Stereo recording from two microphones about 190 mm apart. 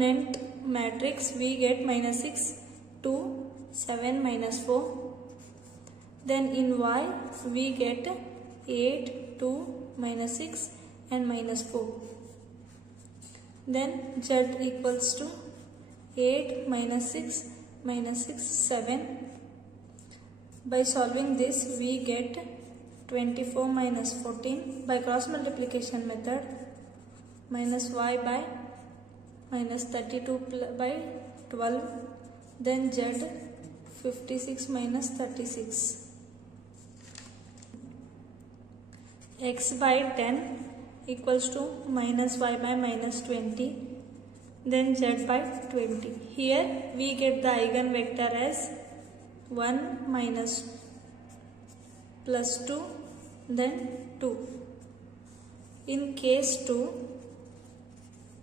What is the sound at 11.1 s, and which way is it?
A woman's voice, 25° right (ahead or behind).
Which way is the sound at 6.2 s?
30° right (ahead or behind).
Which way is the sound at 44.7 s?
35° right (ahead or behind).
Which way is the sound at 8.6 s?
30° right (ahead or behind).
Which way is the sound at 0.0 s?
30° right (ahead or behind).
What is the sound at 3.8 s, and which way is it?
A woman's voice, 25° right (ahead or behind).